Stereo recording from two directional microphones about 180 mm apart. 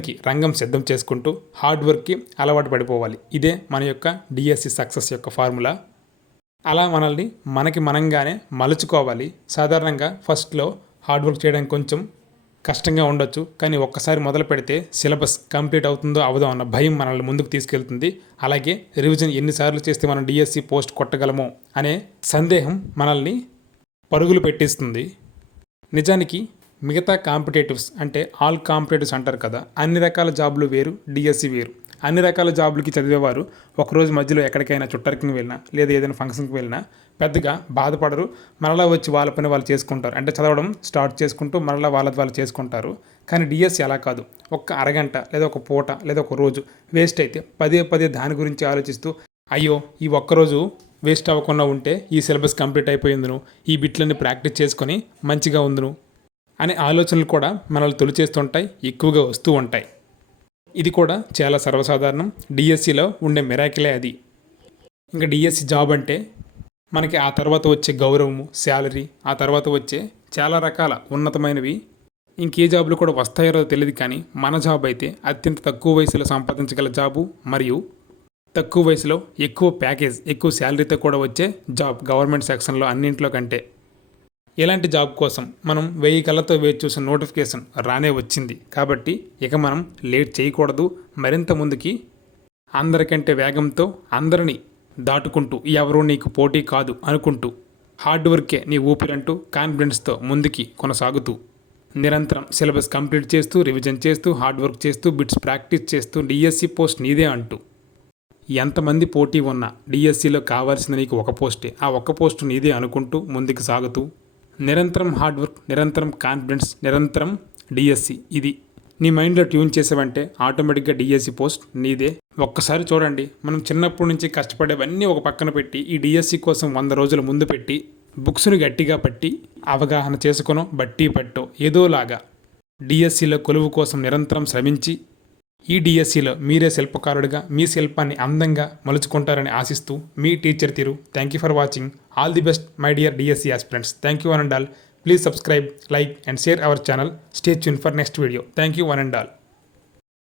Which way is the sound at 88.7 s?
20° left (ahead or behind).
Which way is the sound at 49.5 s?
30° left (ahead or behind).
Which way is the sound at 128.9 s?
35° left (ahead or behind).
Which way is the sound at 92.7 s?
35° left (ahead or behind).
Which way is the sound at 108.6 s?
30° left (ahead or behind).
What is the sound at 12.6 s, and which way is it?
Speech, 35° left (ahead or behind).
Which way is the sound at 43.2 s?
20° left (ahead or behind).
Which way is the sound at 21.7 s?
25° left (ahead or behind).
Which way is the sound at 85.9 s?
25° left (ahead or behind).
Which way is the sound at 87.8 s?
45° left (ahead or behind).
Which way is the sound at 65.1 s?
35° left (ahead or behind).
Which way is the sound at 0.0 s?
25° left (ahead or behind).